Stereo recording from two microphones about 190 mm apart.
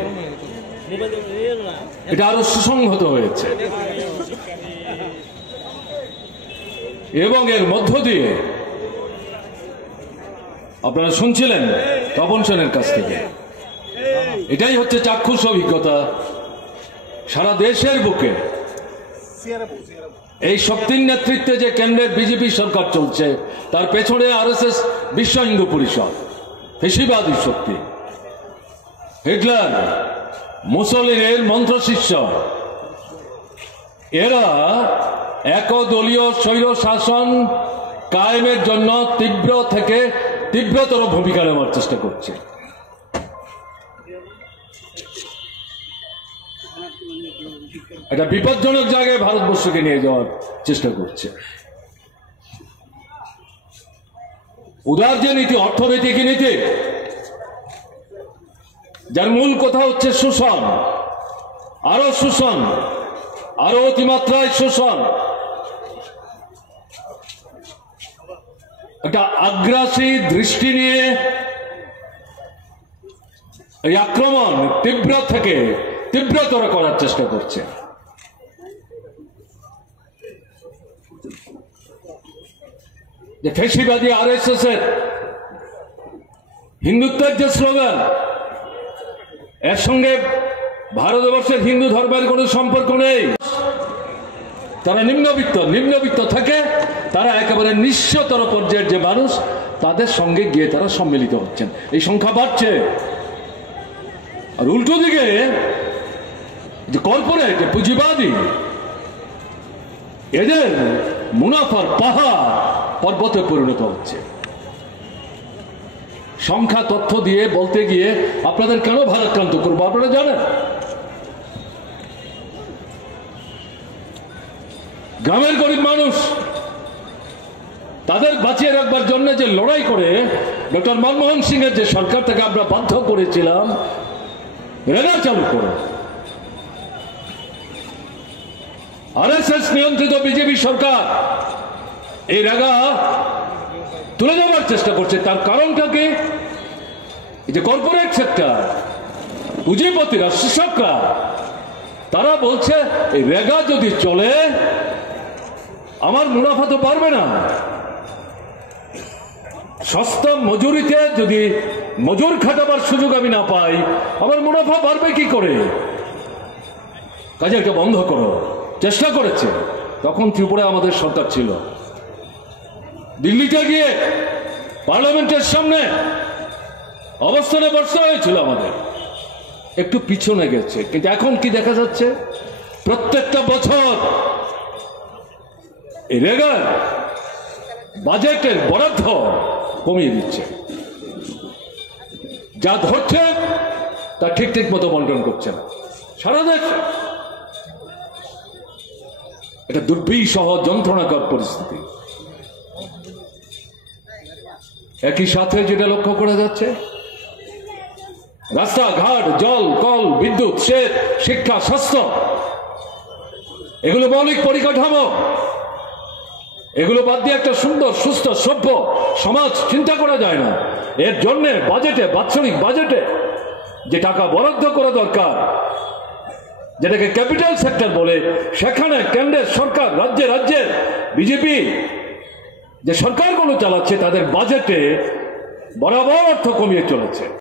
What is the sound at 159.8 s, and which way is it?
A man's voice, 45° left (ahead or behind).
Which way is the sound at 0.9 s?
35° left (ahead or behind).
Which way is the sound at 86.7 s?
40° left (ahead or behind).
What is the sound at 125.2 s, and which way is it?
A man's voice, 50° left (ahead or behind).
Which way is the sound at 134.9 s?
50° left (ahead or behind).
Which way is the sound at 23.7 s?
45° left (ahead or behind).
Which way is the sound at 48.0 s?
50° left (ahead or behind).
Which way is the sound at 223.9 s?
45° left (ahead or behind).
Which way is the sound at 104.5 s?
45° left (ahead or behind).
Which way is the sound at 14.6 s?
45° left (ahead or behind).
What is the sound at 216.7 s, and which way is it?
A man's voice, 55° left (ahead or behind).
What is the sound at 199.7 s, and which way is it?
A man's voice, 45° left (ahead or behind).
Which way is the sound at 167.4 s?
50° left (ahead or behind).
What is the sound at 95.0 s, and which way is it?
A man's voice, 45° left (ahead or behind).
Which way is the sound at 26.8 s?
45° left (ahead or behind).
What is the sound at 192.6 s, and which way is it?
A man's voice, 50° left (ahead or behind).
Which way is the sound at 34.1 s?
50° left (ahead or behind).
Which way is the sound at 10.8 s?
50° left (ahead or behind).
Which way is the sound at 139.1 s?
50° left (ahead or behind).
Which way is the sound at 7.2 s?
50° left (ahead or behind).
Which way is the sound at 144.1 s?
50° left (ahead or behind).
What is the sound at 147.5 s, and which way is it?
A man's voice, 50° left (ahead or behind).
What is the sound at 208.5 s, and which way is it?
A man's voice, 50° left (ahead or behind).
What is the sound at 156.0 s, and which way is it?
A man's voice, 45° left (ahead or behind).